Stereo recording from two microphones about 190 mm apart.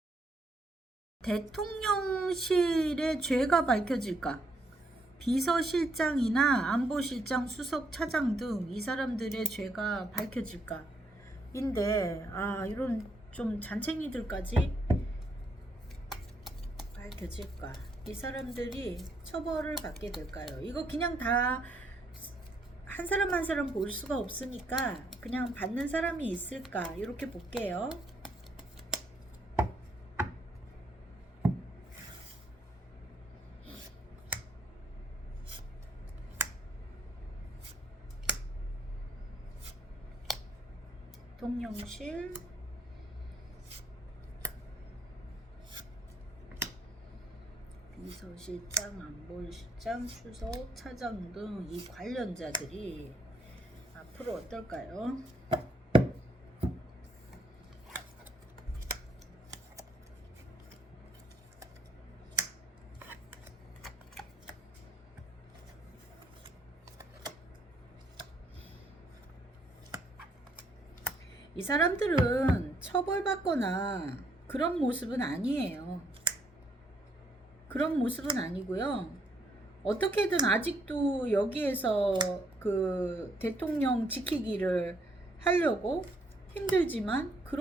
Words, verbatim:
대통령실의 죄가 밝혀질까? 비서실장이나 안보실장, 수석 차장 등 이 사람들의 죄가 밝혀질까? 인데 아 이런 좀 잔챙이들까지 밝혀질까? 이 사람들이 처벌을 받게 될까요? 이거 그냥 다 한 사람 한 사람 볼 수가 없으니까 그냥 받는 사람이 있을까? 이렇게 볼게요. 대통령실 비서실장, 안보실장, 수석 차장 등 이 관련자들이 앞으로 어떨까요? 이 사람들은 처벌받거나 그런 모습은 아니에요. 그런 모습은 아니고요. 어떻게든 아직도 여기에서 그 대통령 지키기를 하려고 힘들지만 그런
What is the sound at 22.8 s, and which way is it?
Speech, 10° left (ahead or behind).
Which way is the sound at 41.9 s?
5° left (ahead or behind).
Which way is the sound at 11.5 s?
15° left (ahead or behind).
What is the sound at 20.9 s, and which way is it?
Speech, 10° left (ahead or behind).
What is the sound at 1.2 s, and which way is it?
A child's voice, centre (ahead or behind).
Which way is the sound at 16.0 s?
Centre (ahead or behind).